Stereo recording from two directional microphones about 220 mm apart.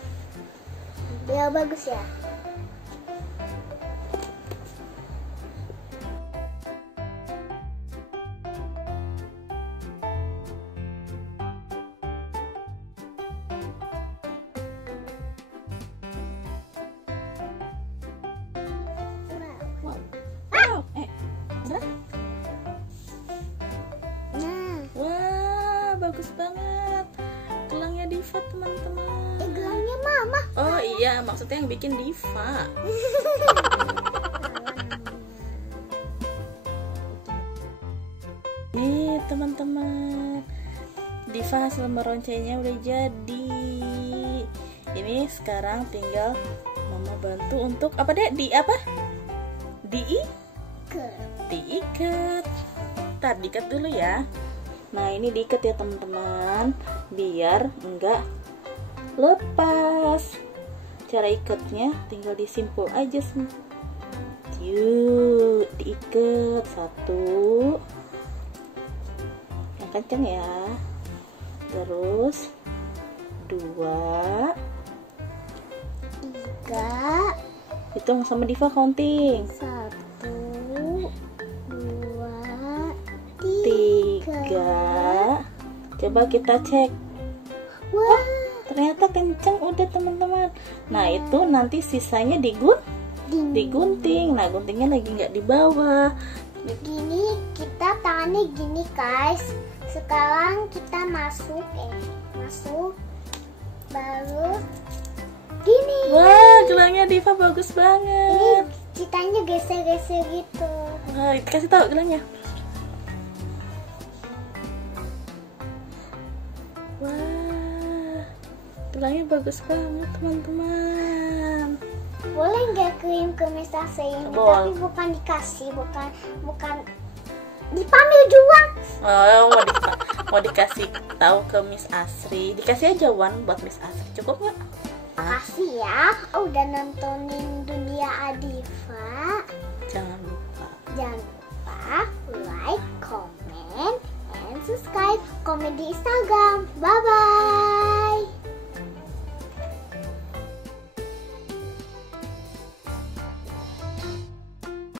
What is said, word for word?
Ya bagus ya. Bagus banget gelangnya Diva, teman-teman. Eh, gelangnya Mama. Oh iya, maksudnya yang bikin Diva. Nih teman-teman, Diva hasil meroncainya udah jadi. Ini sekarang tinggal Mama bantu untuk apa deh? Di apa? Diikat. Diikat. Ntar diikat dulu ya. Nah ini diikat ya teman-teman, biar enggak lepas. Cara ikatnya tinggal disimpul aja sih. Yuk diikat satu, yang kenceng ya. Terus dua, tiga. Hitung sama Diva counting. Satu, dua, tiga. Coba kita cek. Wah, oh, ternyata kenceng udah teman-teman. Nah itu nanti sisanya digun digunting. Nah guntingnya lagi nggak di bawah. Begini kita tangannya gini guys. Sekarang kita masuk eh masuk baru gini. Wah gelangnya Diva bagus banget. Ini citanya geser-geser gitu. Wah, kasih tahu gelangnya. Wah, gelangnya bagus banget teman-teman. Boleh nggak kirim ke message ini? Tapi bukan dikasih, bukan bukan dipanggil jual. Oh, mau, di, mau dikasih tahu ke Miss Asri. Dikasih aja Wan buat Miss Asri, cukup nggak? Makasih ya, oh, udah nontonin Dunia Adiva. Jangan lupa. Jangan lupa like, comment, and subscribe. Komen di Instagram. Bye bye.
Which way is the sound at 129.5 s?
Centre (ahead or behind).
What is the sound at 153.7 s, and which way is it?
Music, centre (ahead or behind).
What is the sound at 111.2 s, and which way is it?
Speech, 50° right (ahead or behind).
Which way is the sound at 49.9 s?
35° right (ahead or behind).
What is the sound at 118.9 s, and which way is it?
Speech, 45° right (ahead or behind).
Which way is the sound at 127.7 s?
10° left (ahead or behind).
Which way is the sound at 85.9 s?
35° right (ahead or behind).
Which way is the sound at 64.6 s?
35° right (ahead or behind).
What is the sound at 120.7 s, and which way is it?
Music, 45° right (ahead or behind).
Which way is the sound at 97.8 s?
5° left (ahead or behind).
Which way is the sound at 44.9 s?
35° right (ahead or behind).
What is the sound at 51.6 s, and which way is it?
Speech, 35° right (ahead or behind).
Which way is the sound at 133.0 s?
50° right (ahead or behind).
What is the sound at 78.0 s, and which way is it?
Speech, 30° right (ahead or behind).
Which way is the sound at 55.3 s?
35° right (ahead or behind).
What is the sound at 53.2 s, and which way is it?
A woman's voice, 50° right (ahead or behind).